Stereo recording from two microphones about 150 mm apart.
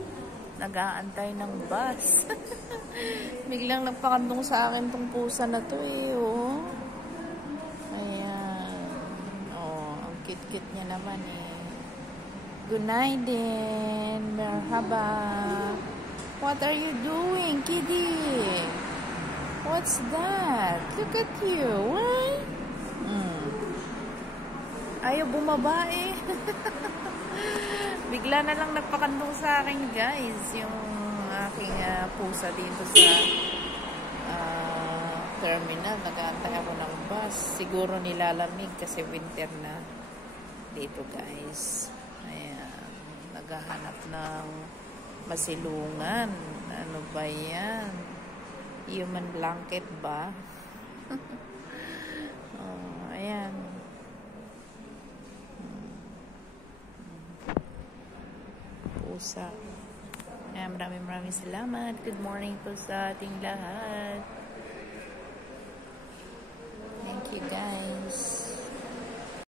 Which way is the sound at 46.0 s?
15° right (ahead or behind).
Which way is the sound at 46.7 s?
15° right (ahead or behind).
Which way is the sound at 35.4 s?
25° right (ahead or behind).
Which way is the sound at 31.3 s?
20° right (ahead or behind).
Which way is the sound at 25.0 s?
20° right (ahead or behind).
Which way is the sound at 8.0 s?
25° right (ahead or behind).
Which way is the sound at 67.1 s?
25° right (ahead or behind).